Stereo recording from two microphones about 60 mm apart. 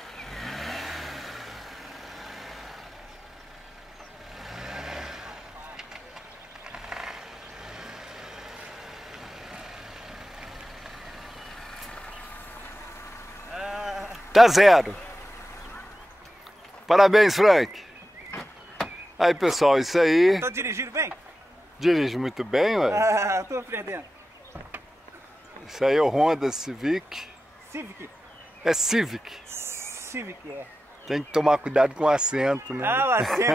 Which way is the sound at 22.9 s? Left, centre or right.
Right.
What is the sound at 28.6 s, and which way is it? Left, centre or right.
Speech, centre.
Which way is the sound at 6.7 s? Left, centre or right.
Centre.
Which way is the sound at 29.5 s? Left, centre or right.
Right.